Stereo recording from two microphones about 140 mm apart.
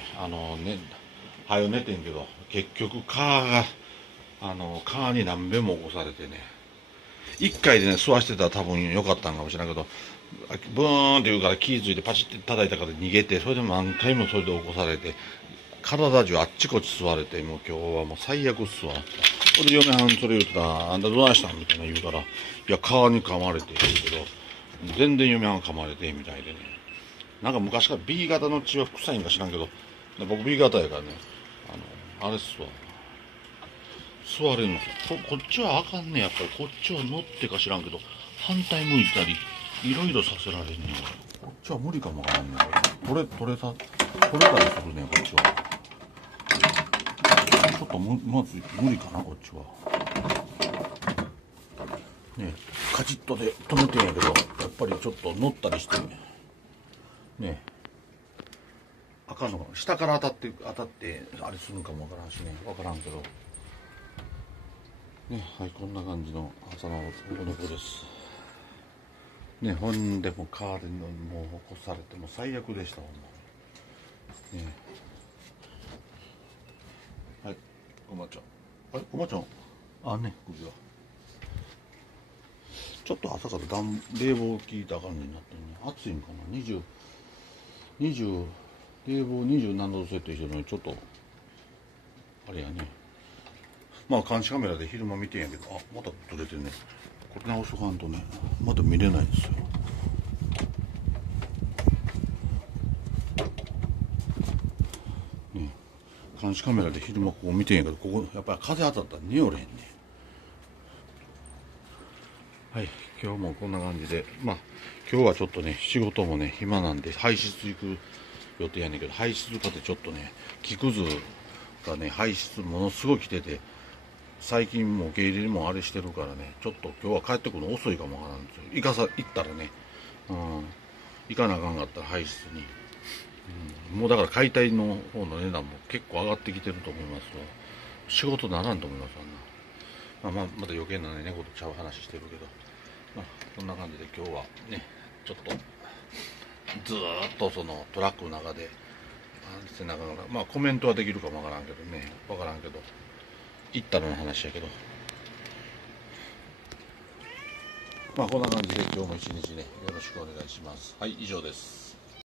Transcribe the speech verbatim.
あのねはよ寝てんけど結局蚊があの蚊に何べんも起こされてね、一回でね吸わしてたら多分良かったんかもしれないけど、ブーンって言うから気づいてパチって叩いたから逃げて、それでも何回もそれで起こされて、体中あっちこっち吸われて、もう今日はもう最悪っすわ。それで嫁はんそれ言うてたら、あんたどないしたんみたいな言うから、いや蚊に噛まれて言うけど、全然嫁はん噛まれてみたいでね、なんか昔から ビー 型の血は臭いんか知らんけど、僕 ビー 型やからね、あのあれっすわ、吸われるの。ここっちはあかんね、やっぱりこっちは乗ってか知らんけど反対向いたりいろいろさせられんねん。こっちは無理かもわからんねん。これ取れた取れたりするねん、こっちは。ちょっとむまず無理かな、こっちはね。カチッとで止めてんやけど、やっぱりちょっと乗ったりしてねねあかんのかな。下から当たって当たってあれするかもわからんしね、わからんけどね。はい、こんな感じの朝のおのこですね。ほんでもカーでもう起こされても最悪でしたほんまね。はい、おばちゃん、あれおばちゃん、あね、首はちょっと朝から暖冷房効いた感じになってるね。暑いんかな。にじゅう、にじゅう、冷房にじゅうななど設定してるのにちょっとあれやね。まあ監視カメラで昼間見てんやけど、あ、また撮れてるね。これ直しとかんとね、まだ見れないんですよ。ね、監視カメラで昼間ここ見てんやけど、ここやっぱり風当たったら寝よれへんね。はい、今日もこんな感じで、まあ今日はちょっとね仕事もね暇なんで排出行く予定やねんけど、排出かってちょっとね木くずがね排出ものすごい来てて、最近もう受け入れもあれしてるからね、ちょっと今日は帰ってくるの遅いかもわからんですよ。行かさ行ったらね、うん、行かなあかんかったら排出に、うん、もうだから解体の方の値段も結構上がってきてると思いますわ。仕事ならんと思いますあんな。まあ、まあまた余計なねことちゃう話してるけど、まあこんな感じで今日はねちょっとずーっとそのトラックの中で背中がまあコメントはできるかもわからんけどね、わからんけど行ったらの話やけど、まあこんな感じで今日も一日ねよろしくお願いします。はい、以上です。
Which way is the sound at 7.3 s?
10° left (ahead or behind).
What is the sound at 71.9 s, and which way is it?
Speech, 15° left (ahead or behind).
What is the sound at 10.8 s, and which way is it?
A man's voice, 30° left (ahead or behind).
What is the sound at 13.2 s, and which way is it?
A man's voice, 25° left (ahead or behind).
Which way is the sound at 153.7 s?
30° left (ahead or behind).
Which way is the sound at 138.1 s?
15° left (ahead or behind).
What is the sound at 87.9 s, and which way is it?
Speech, 90° left.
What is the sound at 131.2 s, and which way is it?
Speech, 15° left (ahead or behind).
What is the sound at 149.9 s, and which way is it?
Speech, 10° left (ahead or behind).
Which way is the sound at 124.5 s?
20° left (ahead or behind).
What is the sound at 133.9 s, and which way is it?
Speech, 20° left (ahead or behind).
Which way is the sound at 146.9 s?
5° left (ahead or behind).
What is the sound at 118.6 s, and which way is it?
Speech, 35° left (ahead or behind).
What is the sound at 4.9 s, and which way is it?
Speech, 5° left (ahead or behind).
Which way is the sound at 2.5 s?
15° right (ahead or behind).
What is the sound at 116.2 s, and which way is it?
Speech, 20° left (ahead or behind).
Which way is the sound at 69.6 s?
25° left (ahead or behind).